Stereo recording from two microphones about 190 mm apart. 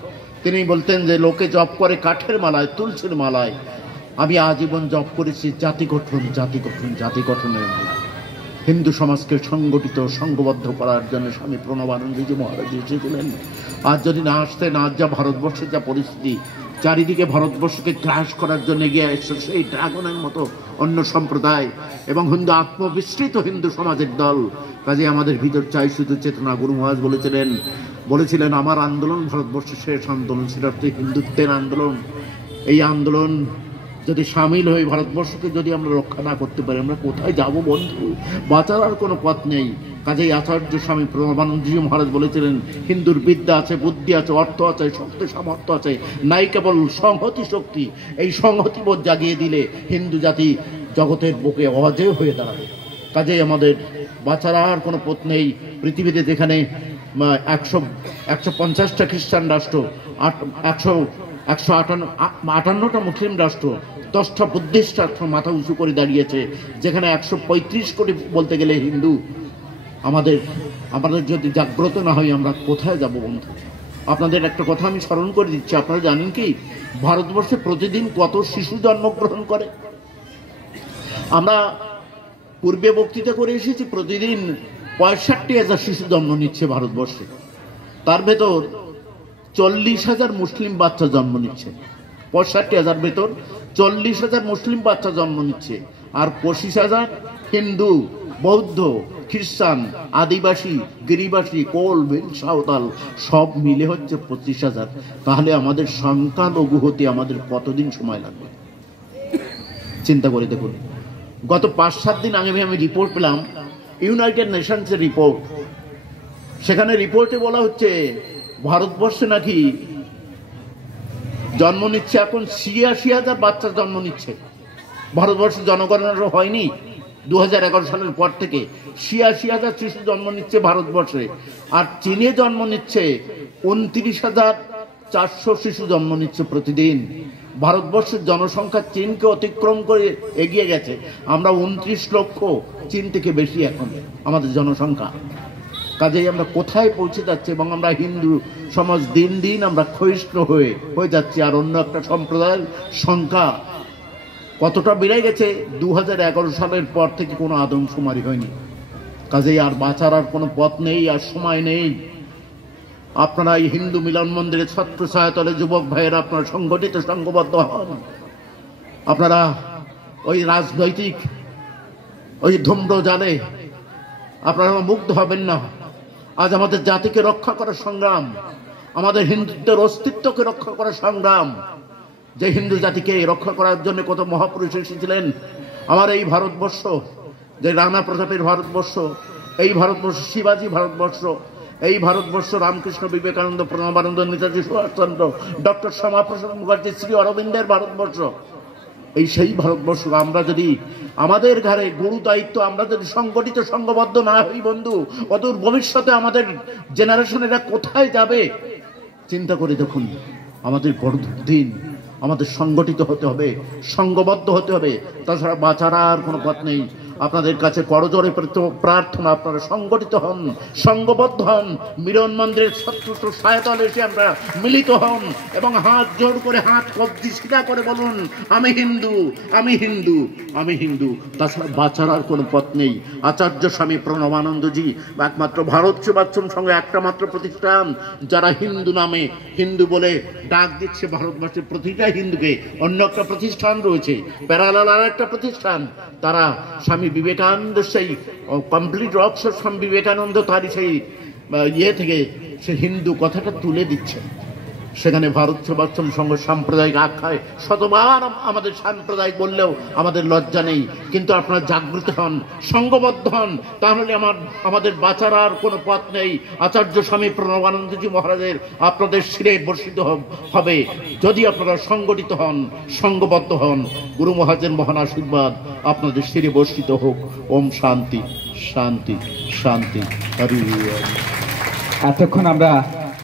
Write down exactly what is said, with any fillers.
তিনি বলতেন যে লোকে জপ করে কাঠের মালায়, তুলসীর মালায়, আমি আজীবন জপ করেছি জাতি গঠন, জাতি গঠন, জাতি গঠনের মালা। হিন্দু সমাজকে সংগঠিত সংঘবদ্ধ করার জন্য স্বামী প্রণবানন্দজি মহারাজ এসেছিলেন। আজ যদি না আসতেন, আজ যা ভারতবর্ষের যা পরিস্থিতি, চারিদিকে ভারতবর্ষকে ক্রাশ করার জন্য এগিয়ে এসছে সেই ড্রাগনের মতো অন্য সম্প্রদায় এবং হিন্দু আত্মবিস্মৃত হিন্দু সমাজের দল। কাজে আমাদের ভিতর চাই শুধু চেতনা। গুরু মহারাজ বলেছিলেন বলেছিলেন আমার আন্দোলন ভারতবর্ষের শেষ আন্দোলন, সেটা হচ্ছে হিন্দুত্বের আন্দোলন। এই আন্দোলন যদি সামিল হয়ে ভারতবর্ষকে যদি আমরা রক্ষা না করতে পারি, আমরা কোথায় যাব বন্ধু? বাঁচার আর কোনো পথ নেই। কাজেই আচার্য স্বামী প্রণবানন্দজি মহারাজ বলেছিলেন হিন্দুর বিদ্যা আছে, বুদ্ধি আছে, অর্থ আছে, শক্তি সামর্থ্য আছে, নাই কেবল সংহতি শক্তি। এই সংহতিবোধ জাগিয়ে দিলে হিন্দু জাতি জগতের বুকে অজেয় হয়ে দাঁড়াবে। কাজেই আমাদের বাঁচার আর কোনো পথ নেই। পৃথিবীতে যেখানে একশো একশো পঞ্চাশটা খ্রিস্টান রাষ্ট্র, একশো একশো আটান্ন আটান্নটা মুসলিম রাষ্ট্র, দশটা বুদ্ধিস্ট রাষ্ট্র মাথা উঁচু করে দাঁড়িয়েছে, যেখানে একশো পঁয়ত্রিশ কোটি বলতে গেলে হিন্দু। আমাদের আমাদের যদি জাগ্রত না হয় আমরা কোথায় যাব বন্ধু? আপনাদের একটা কথা আমি স্মরণ করে দিচ্ছি। আপনারা জানেন কি ভারতবর্ষে প্রতিদিন কত শিশু জন্মগ্রহণ করে? আমরা পূর্বে বক্তৃতা করে এসেছি প্রতিদিন পঁয়ষট্টি হাজার শিশু জন্ম নিচ্ছে ভারতবর্ষে। তার ভেতর চল্লিশ হাজার মুসলিম বাচ্চা জন্ম নিচ্ছে। পঁয়ষট্টি হাজার ভেতর চল্লিশ হাজার মুসলিম বাচ্চা জন্ম নিচ্ছে, আর পঁচিশ হাজার হিন্দু, বৌদ্ধ, খ্রিস্টান, আদিবাসী, গিরিবাসী, কোল, ভিল, সাঁওতাল সব মিলে হচ্ছে পঁচিশ হাজার। তাহলে আমাদের সংখ্যালঘু হতে আমাদের কতদিন সময় লাগবে চিন্তা করে দেখুন। গত পাঁচ সাত দিন আগে আমি রিপোর্ট পেলাম, ইউনাইটেড নেশনসের রিপোর্ট। সেখানে রিপোর্টে বলা হচ্ছে ভারতবর্ষে নাকি জন্ম নিচ্ছে এখন ছিয়াশি হাজার বাচ্চা জন্ম নিচ্ছে। ভারতবর্ষের জনগণনা হয়নি দু হাজার এগারো সালের পর থেকে ছিয়াশি হাজার শিশু জন্ম নিচ্ছে ভারতবর্ষে। আর চীনে জন্ম নিচ্ছে উনত্রিশ হাজার চারশো শিশু জন্ম নিচ্ছে প্রতিদিন। ভারতবর্ষের জনসংখ্যা চীনকে অতিক্রম করে এগিয়ে গেছে। আমরা উনত্রিশ লক্ষ, চীন থেকে বেশি এখন আমাদের জনসংখ্যা। কাজেই আমরা কোথায় পৌঁছে যাচ্ছি এবং আমরা হিন্দু সমাজ দিন দিন আমরা ক্ষয়িষ্ণু হয়ে হয়ে যাচ্ছি। আর অন্য একটা সম্প্রদায়ের সংখ্যা কতটা বেড়ে গেছে দু হাজার এগারো সালের পর থেকে কোনো আদমশুমারি হয়নি। কাজেই আর বাঁচার আর কোনো পথ নেই, আর সময় নেই। আপনারা এই হিন্দু মিলন মন্দিরে ছাত্র ছায়াতলে যুবক ভাইয়েরা আপনারা সংগঠিত সংঘবদ্ধ হন। আপনারা ওই রাজনৈতিক ওই ধূম্র জালে আপনারা মুগ্ধ হবেন না। আজ আমাদের জাতিকে রক্ষা করার সংগ্রাম, আমাদের হিন্দুত্বের অস্তিত্বকে রক্ষা করার সংগ্রাম। যে হিন্দু জাতিকে রক্ষা করার জন্য কত মহাপুরুষ এসেছিলেন। আমার এই ভারতবর্ষ, যে রানা প্রতাপের ভারতবর্ষ, এই ভারতবর্ষ শিবাজী ভারতবর্ষ, এই ভারতবর্ষ রামকৃষ্ণ বিবেকানন্দ, প্রণবানন্দ, নেতাজি সুভাষচন্দ্র, ডক্টর শ্যামাপ্রসাদ মুখার্জি, শ্রী অরবিন্দের ভারতবর্ষ। এই সেই ভারতবর্ষ আমরা যদি আমাদের ঘরে গুরু দায়িত্ব আমরা যদি সংগঠিত সংঘবদ্ধ না হই বন্ধু, অদূর ভবিষ্যতে আমাদের জেনারেশনেরা কোথায় যাবে চিন্তা করে দেখুন। আমাদের বড় দিন, আমাদের সংগঠিত হতে হবে, সংঘবদ্ধ হতে হবে, তাছাড়া বাঁচার আর কোনো পথ নেই। আপনাদের কাছে করজোরে প্রার্থনা, আপনারা সংগঠিত হন, সংঘবদ্ধ হন, মিলন মন্দিরের ছোট্ট ছায়াতলে এসে আমরা মিলিত হন এবং হাত জোড় করে হাত কবজি সিধা করে বলুন আমি হিন্দু, আমি হিন্দু, আমি হিন্দু। তাছাড়া বাঁচার আর কোনো পথ নেই। আচার্য স্বামী প্রণবানন্দজি একমাত্র ভারত সেবাশ্রম সঙ্গে একটা মাত্র প্রতিষ্ঠান যারা হিন্দু নামে হিন্দু বলে ডাক দিচ্ছে ভারতবর্ষের প্রতিটা হিন্দুকে। অন্য একটা প্রতিষ্ঠান রয়েছে, প্যারালাল আর একটা প্রতিষ্ঠান, তারা স্বামী বিবেকানন্দ সেই complete rocks of Swami Vivekananda তারই সেই ইয়ে থেকে সে হিন্দু কথাটা তুলে দিচ্ছে। সেখানে ভারত সেবাশ্রম সংঘ সাম্প্রদায়িক আখ্যায় শতবার আমাদের সাম্প্রদায়িক বললেও আমাদের লজ্জা নেই। কিন্তু আপনারা জাগ্রত হন, সংঘবদ্ধ হন, তাহলে আমার আমাদের বাঁচার আর কোনো পথ নেই। আচার্য স্বামী প্রণবানন্দজি মহারাজের আপনাদের শিরে বর্ষিত হবে যদি আপনারা সংগঠিত হন, সংঘবদ্ধ হন। গুরু মহারাজের মহান আশীর্বাদ আপনাদের শিরে বর্ষিত হোক। ওম শান্তি, শান্তি, শান্তি। হরি। এতক্ষণ আমরা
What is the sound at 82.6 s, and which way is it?
A man's voice, 25° right (ahead or behind).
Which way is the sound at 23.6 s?
20° right (ahead or behind).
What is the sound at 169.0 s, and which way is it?
A man's voice, 25° right (ahead or behind).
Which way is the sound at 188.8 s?
25° right (ahead or behind).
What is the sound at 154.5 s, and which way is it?
A man's voice, 25° right (ahead or behind).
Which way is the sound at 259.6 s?
25° right (ahead or behind).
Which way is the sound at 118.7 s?
25° right (ahead or behind).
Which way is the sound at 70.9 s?
30° right (ahead or behind).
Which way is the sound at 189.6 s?
25° right (ahead or behind).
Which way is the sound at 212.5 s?
20° right (ahead or behind).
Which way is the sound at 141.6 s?
25° right (ahead or behind).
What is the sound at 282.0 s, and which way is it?
Speech, 30° right (ahead or behind).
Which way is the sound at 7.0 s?
25° right (ahead or behind).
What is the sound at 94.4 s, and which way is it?
A man's voice, 25° right (ahead or behind).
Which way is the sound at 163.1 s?
25° right (ahead or behind).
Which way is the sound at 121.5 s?
25° right (ahead or behind).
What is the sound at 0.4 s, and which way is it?
A man's voice, 25° right (ahead or behind).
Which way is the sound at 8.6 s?
25° right (ahead or behind).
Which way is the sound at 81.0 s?
25° right (ahead or behind).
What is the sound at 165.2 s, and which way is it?
A man's voice, 25° right (ahead or behind).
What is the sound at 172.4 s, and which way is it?
A man's voice, 25° right (ahead or behind).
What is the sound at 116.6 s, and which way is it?
A man's voice, 25° right (ahead or behind).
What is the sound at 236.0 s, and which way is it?
A man's voice, 15° right (ahead or behind).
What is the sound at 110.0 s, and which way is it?
A man's voice, 25° right (ahead or behind).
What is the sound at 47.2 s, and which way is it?
A man's voice, 30° right (ahead or behind).